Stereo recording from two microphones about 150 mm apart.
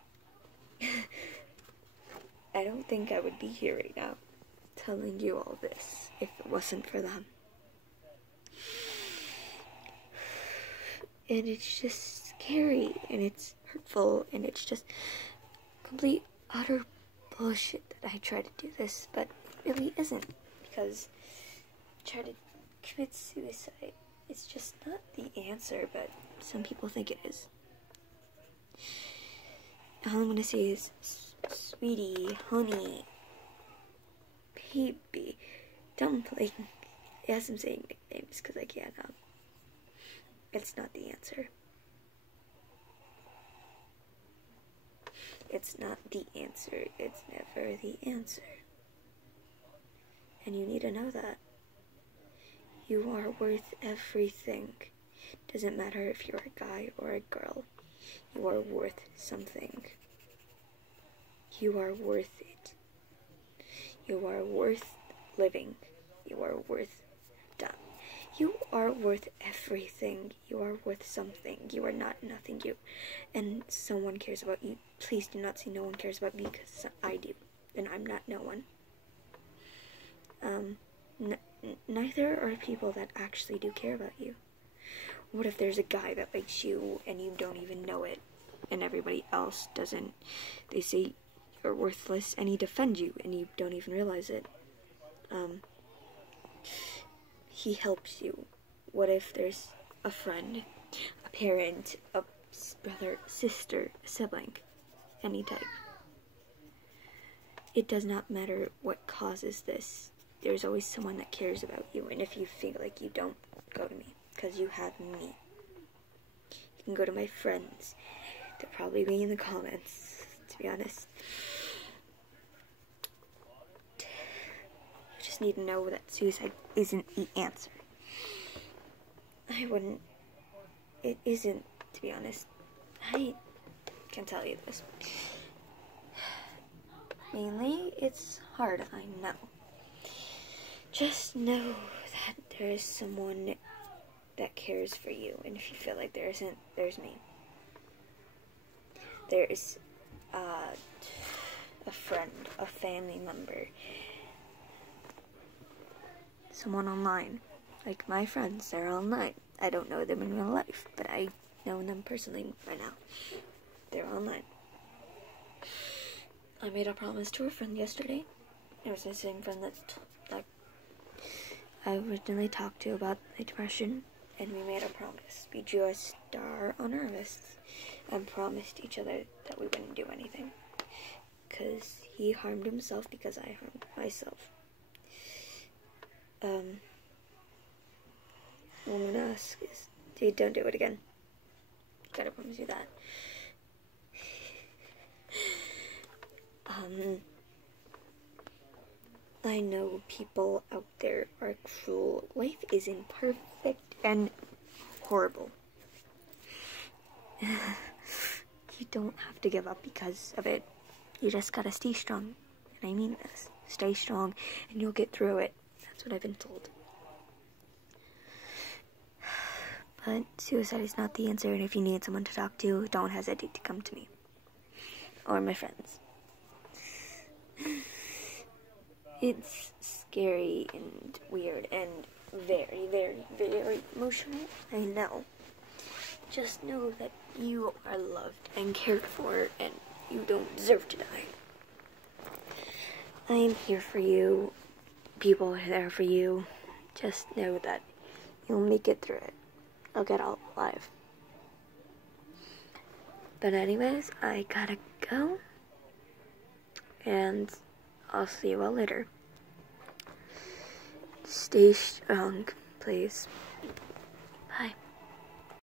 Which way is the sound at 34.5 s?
55° right (ahead or behind).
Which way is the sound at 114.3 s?
50° right (ahead or behind).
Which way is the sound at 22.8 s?
45° right (ahead or behind).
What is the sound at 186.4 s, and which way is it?
Speech, 50° right (ahead or behind).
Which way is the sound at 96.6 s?
45° right (ahead or behind).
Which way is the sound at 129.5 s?
45° right (ahead or behind).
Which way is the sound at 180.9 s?
50° right (ahead or behind).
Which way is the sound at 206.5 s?
15° right (ahead or behind).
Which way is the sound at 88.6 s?
35° right (ahead or behind).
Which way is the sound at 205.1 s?
20° right (ahead or behind).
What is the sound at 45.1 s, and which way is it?
Speech, 50° right (ahead or behind).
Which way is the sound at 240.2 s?
60° right (ahead or behind).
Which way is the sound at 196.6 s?
35° right (ahead or behind).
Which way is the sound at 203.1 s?
30° right (ahead or behind).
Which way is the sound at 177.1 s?
40° right (ahead or behind).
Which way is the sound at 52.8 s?
55° right (ahead or behind).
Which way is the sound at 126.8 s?
20° right (ahead or behind).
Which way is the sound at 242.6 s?
45° right (ahead or behind).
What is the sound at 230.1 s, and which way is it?
Speech, 5° right (ahead or behind).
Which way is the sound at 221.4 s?
20° right (ahead or behind).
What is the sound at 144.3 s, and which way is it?
Speech, 55° right (ahead or behind).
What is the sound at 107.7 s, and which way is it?
Speech, 40° right (ahead or behind).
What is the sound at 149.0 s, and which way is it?
Music, 45° right (ahead or behind).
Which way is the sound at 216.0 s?
30° right (ahead or behind).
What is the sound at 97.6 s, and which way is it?
Speech, 45° right (ahead or behind).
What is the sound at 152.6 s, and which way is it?
Speech, 45° right (ahead or behind).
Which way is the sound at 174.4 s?
45° right (ahead or behind).